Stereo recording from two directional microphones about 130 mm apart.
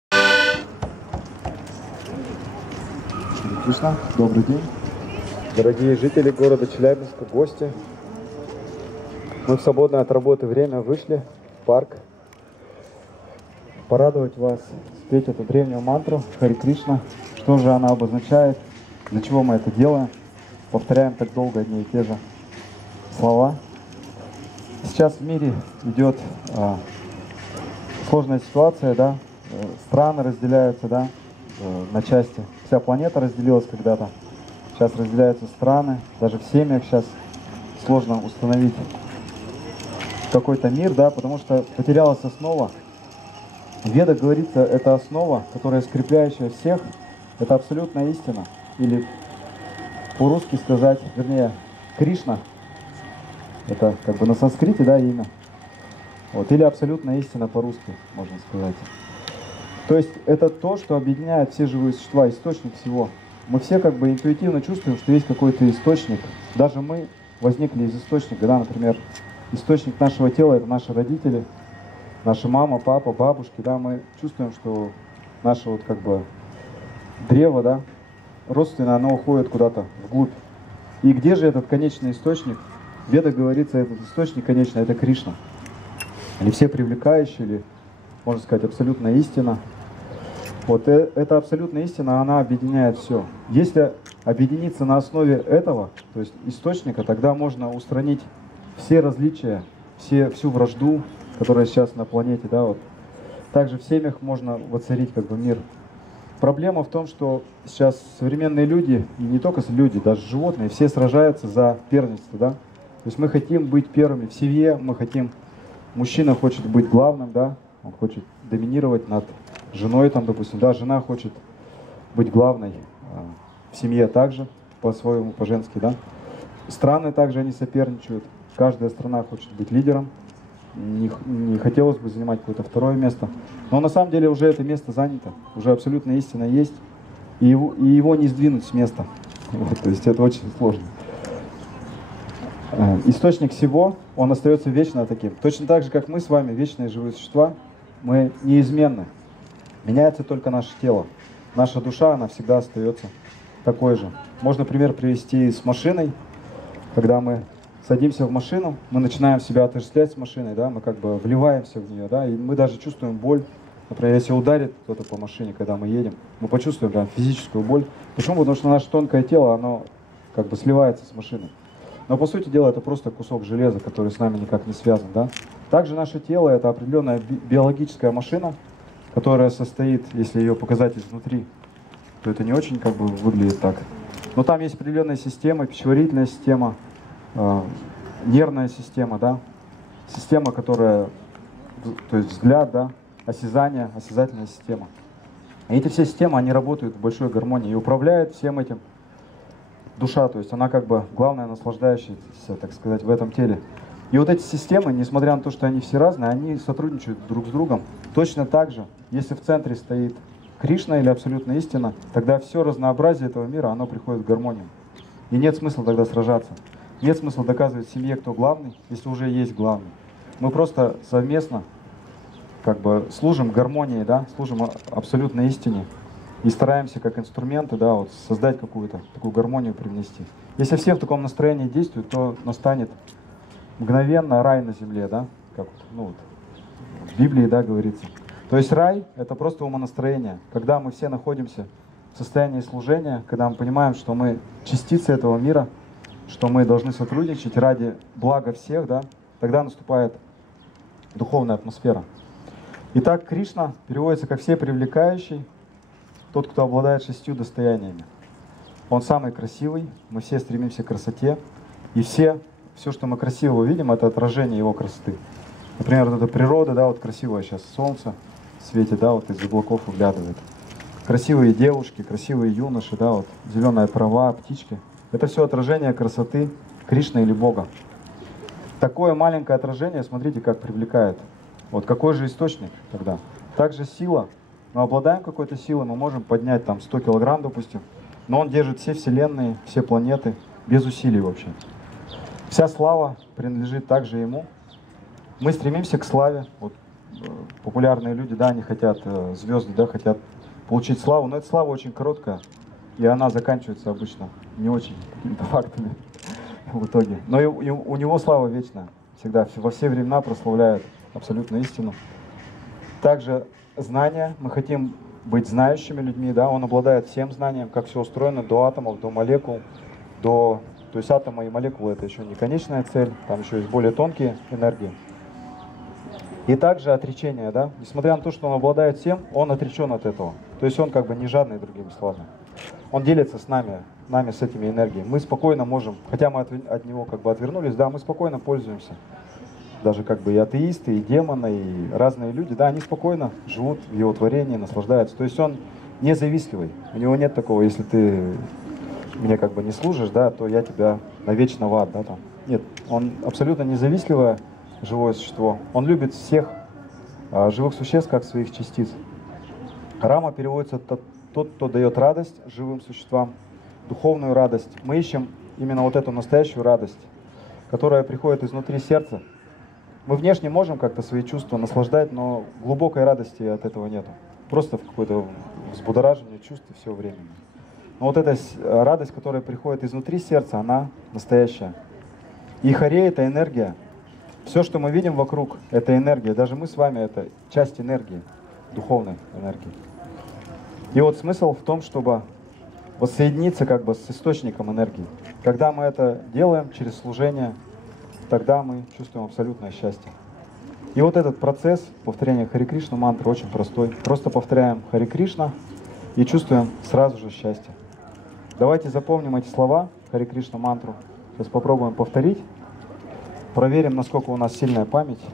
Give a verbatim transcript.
Кришна, добрый день. Дорогие жители города Челябинска, гости. Мы в свободное от работы время вышли в парк порадовать вас, спеть эту древнюю мантру Хари Кришна. Что же она обозначает, для чего мы это делаем. Повторяем так долго одни и те же слова. Сейчас в мире идет а, сложная ситуация, да, страны разделяются, да, на части. Вся планета разделилась когда-то. Сейчас разделяются страны. Даже в семьях сейчас сложно установить какой-то мир, да, потому что потерялась основа. В Ведах говорится, это основа, которая скрепляющая всех. Это абсолютная истина. Или по-русски сказать, вернее, Кришна. Это как бы на санскрите, да, имя. Вот. Или абсолютная истина по-русски, можно сказать. То есть это то, что объединяет все живые существа, источник всего. Мы все как бы интуитивно чувствуем, что есть какой-то источник. Даже мы возникли из источника, да, например, источник нашего тела — это наши родители, наша мама, папа, бабушки, да, мы чувствуем, что наше вот как бы древо, да, родственное, оно уходит куда-то вглубь. И где же этот конечный источник? В Ведах говорится, этот источник конечный — это Кришна. Или все привлекающие, или, можно сказать, абсолютная истина. Вот эта абсолютная истина, она объединяет все. Если объединиться на основе этого, то есть источника, тогда можно устранить все различия, все, всю вражду, которая сейчас на планете, да, вот. Также в семьях можно воцарить как бы мир. Проблема в том, что сейчас современные люди, и не только люди, даже животные, все сражаются за первенство, да. То есть мы хотим быть первыми в семье, мы хотим, мужчина хочет быть главным, да, он хочет доминировать над женой, там, допустим, да, жена хочет быть главной а, в семье также, по-своему, по-женски, да. Страны также, они соперничают, каждая страна хочет быть лидером, не, не хотелось бы занимать какое-то второе место, но на самом деле уже это место занято, уже абсолютная истина есть, и его, и его не сдвинуть с места, вот, то есть это очень сложно. Источник всего, он остается вечно таким. Точно так же, как мы с вами, вечные живые существа, мы неизменны. Меняется только наше тело. Наша душа, она всегда остается такой же. Можно пример привести с машиной. Когда мы садимся в машину, мы начинаем себя отождествлять с машиной, да, мы как бы вливаемся в нее, да, и мы даже чувствуем боль. Например, если ударит кто-то по машине, когда мы едем, мы почувствуем прям физическую боль. Почему? Потому что наше тонкое тело, оно как бы сливается с машиной. Но по сути дела это просто кусок железа, который с нами никак не связан, да. Также наше тело — это определенная би биологическая машина, которая состоит, если ее показать изнутри, то это не очень как бы выглядит так. Но там есть определенная система, пищеварительная система, э, нервная система, да, система, которая, то есть взгляд, да, осязание, осязательная система. И эти все системы, они работают в большой гармонии и управляют всем этим душа, то есть она как бы главная наслаждающаяся, так сказать, в этом теле. И вот эти системы, несмотря на то, что они все разные, они сотрудничают друг с другом. Точно так же, если в центре стоит Кришна или абсолютная истина, тогда все разнообразие этого мира, оно приходит в гармонию. И нет смысла тогда сражаться. Нет смысла доказывать семье, кто главный, если уже есть главный. Мы просто совместно как бы служим гармонии, да, служим абсолютной истине и стараемся как инструменты, да, вот, создать какую-то такую гармонию, привнести. Если все в таком настроении действуют, то настанет мгновенно рай на земле, да, как вот, ну, вот, в Библии, да, говорится. То есть рай — это просто умонастроение, когда мы все находимся в состоянии служения, когда мы понимаем, что мы частицы этого мира, что мы должны сотрудничать ради блага всех, да, тогда наступает духовная атмосфера. Итак, Кришна переводится как «всепривлекающий», тот, кто обладает шестью достояниями. Он самый красивый, мы все стремимся к красоте, и все, все, что мы красивого видим, это отражение его красоты. Например, вот эта природа, да, вот красивое сейчас солнце светит, да, вот из облаков выглядывает. Красивые девушки, красивые юноши, да, вот зеленая трава, птички. Это все отражение красоты Кришны или Бога. Такое маленькое отражение, смотрите, как привлекает. Вот какой же источник тогда? Также сила. Мы обладаем какой-то силой, мы можем поднять там сто килограмм, допустим, но он держит все вселенные, все планеты, без усилий вообще. Вся слава принадлежит также ему. Мы стремимся к славе. Вот, популярные люди, да, они хотят э, звезды, да, хотят получить славу, но эта слава очень короткая, и она заканчивается обычно не очень какими-то фактами в итоге. Но и, и у него слава вечная, всегда, во все времена прославляет абсолютно истину. Также знания, мы хотим быть знающими людьми, да, он обладает всем знанием, как все устроено, до атомов, до молекул, до, то есть атомы и молекулы это еще не конечная цель, там еще есть более тонкие энергии. И также отречение, да, несмотря на то, что он обладает всем, он отречен от этого. То есть он как бы не жадный, другими словами. Он делится с нами, нами с этими энергиями. Мы спокойно можем, хотя мы от, от него как бы отвернулись, да, мы спокойно пользуемся. Даже как бы и атеисты, и демоны, и разные люди, да, они спокойно живут в его творении, наслаждаются. То есть он независливый. У него нет такого, если ты мне как бы не служишь, да, то я тебя навечно в ад, да, там. Нет, он абсолютно независливое живое существо. Он любит всех а, живых существ как своих частиц. Рама переводится тот, тот, кто дает радость живым существам, духовную радость. Мы ищем именно вот эту настоящую радость, которая приходит изнутри сердца. Мы внешне можем как-то свои чувства наслаждать, но глубокой радости от этого нету. Просто в какое-то взбудоражение чувств и все временно. Но вот эта радость, которая приходит изнутри сердца, она настоящая. И харе — это энергия. Все, что мы видим вокруг, это энергия. Даже мы с вами — это часть энергии, духовной энергии. И вот смысл в том, чтобы воссоединиться как бы с источником энергии. Когда мы это делаем через служение, тогда мы чувствуем абсолютное счастье. И вот этот процесс повторения Харе Кришна мантры очень простой. Просто повторяем Харе Кришна и чувствуем сразу же счастье. Давайте запомним эти слова Харе Кришна мантру. Сейчас попробуем повторить. Проверим, насколько у нас сильная память.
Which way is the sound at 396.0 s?
25° left (ahead or behind).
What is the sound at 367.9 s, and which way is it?
Speech, 25° left (ahead or behind).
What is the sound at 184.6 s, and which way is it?
Speech, centre (ahead or behind).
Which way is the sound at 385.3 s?
25° left (ahead or behind).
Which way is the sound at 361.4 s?
50° left (ahead or behind).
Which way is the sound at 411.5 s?
25° left (ahead or behind).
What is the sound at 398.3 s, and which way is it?
Speech, 25° left (ahead or behind).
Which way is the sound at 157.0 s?
70° left (ahead or behind).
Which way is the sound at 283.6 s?
Centre (ahead or behind).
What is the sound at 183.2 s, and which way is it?
Speech, 35° left (ahead or behind).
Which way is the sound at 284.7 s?
35° left (ahead or behind).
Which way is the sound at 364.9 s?
25° left (ahead or behind).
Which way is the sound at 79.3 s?
35° left (ahead or behind).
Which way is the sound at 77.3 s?
50° left (ahead or behind).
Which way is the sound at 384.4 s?
Centre (ahead or behind).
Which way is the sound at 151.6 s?
Centre (ahead or behind).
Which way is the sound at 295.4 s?
Centre (ahead or behind).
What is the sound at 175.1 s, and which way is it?
Speech, 45° left (ahead or behind).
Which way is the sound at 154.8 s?
Centre (ahead or behind).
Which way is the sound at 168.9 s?
50° left (ahead or behind).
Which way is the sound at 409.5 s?
25° left (ahead or behind).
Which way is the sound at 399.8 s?
25° left (ahead or behind).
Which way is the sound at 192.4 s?
25° left (ahead or behind).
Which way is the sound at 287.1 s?
Centre (ahead or behind).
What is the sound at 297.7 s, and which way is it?
A man's voice, 40° left (ahead or behind).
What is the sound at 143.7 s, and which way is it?
Speech, 55° left (ahead or behind).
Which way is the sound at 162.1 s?
55° left (ahead or behind).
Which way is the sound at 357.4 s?
Centre (ahead or behind).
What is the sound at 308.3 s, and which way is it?
Speech, 40° left (ahead or behind).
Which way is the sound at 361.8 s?
25° left (ahead or behind).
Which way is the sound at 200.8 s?
30° left (ahead or behind).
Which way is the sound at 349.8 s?
25° left (ahead or behind).